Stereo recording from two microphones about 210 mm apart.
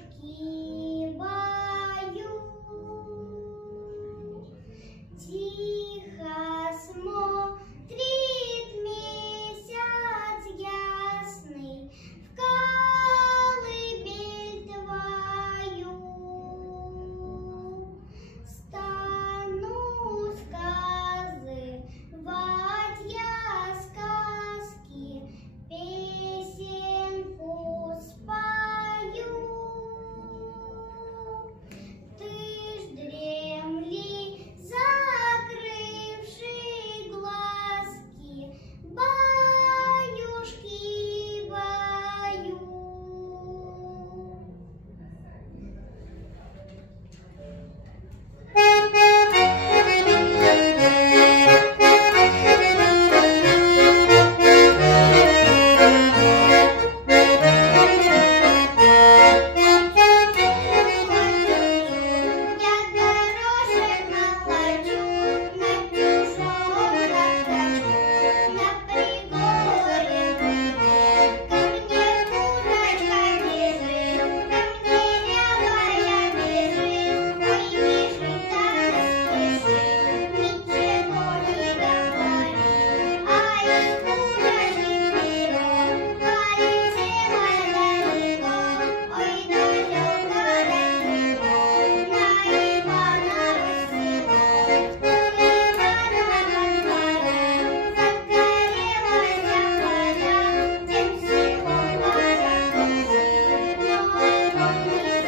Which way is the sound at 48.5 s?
45° left (ahead or behind).